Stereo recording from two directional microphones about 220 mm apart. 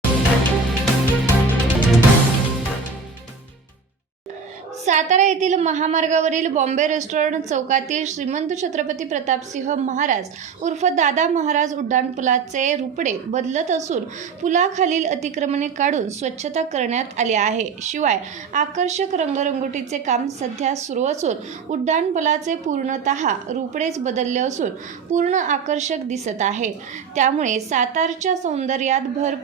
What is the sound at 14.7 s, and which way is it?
A woman's voice, 30° right (ahead or behind).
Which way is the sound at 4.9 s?
35° right (ahead or behind).